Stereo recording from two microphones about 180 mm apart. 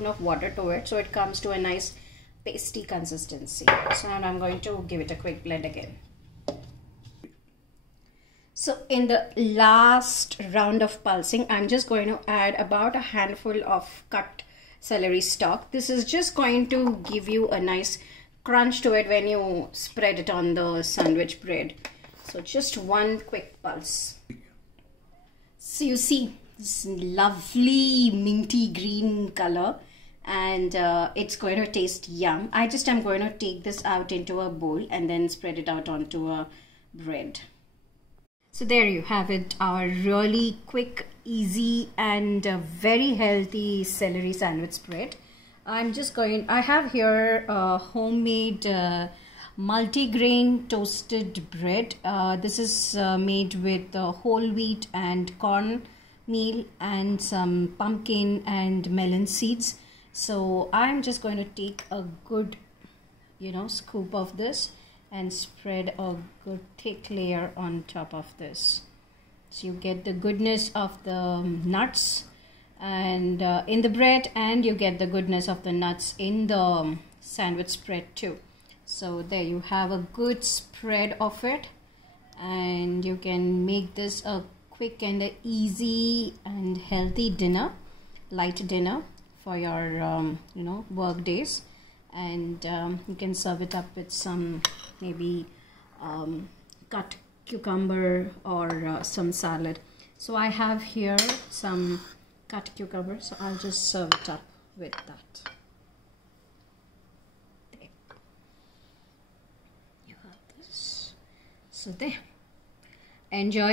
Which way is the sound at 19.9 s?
45° left (ahead or behind).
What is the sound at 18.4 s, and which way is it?
A woman's voice, 60° left (ahead or behind).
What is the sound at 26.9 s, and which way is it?
Speech, 30° left (ahead or behind).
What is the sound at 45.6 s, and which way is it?
A woman's voice, 20° left (ahead or behind).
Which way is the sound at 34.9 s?
35° left (ahead or behind).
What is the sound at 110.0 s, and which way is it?
Whispering, 35° left (ahead or behind).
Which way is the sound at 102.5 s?
30° left (ahead or behind).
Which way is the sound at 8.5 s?
35° left (ahead or behind).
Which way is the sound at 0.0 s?
50° left (ahead or behind).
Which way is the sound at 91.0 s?
30° left (ahead or behind).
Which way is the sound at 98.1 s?
25° left (ahead or behind).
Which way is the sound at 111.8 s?
35° left (ahead or behind).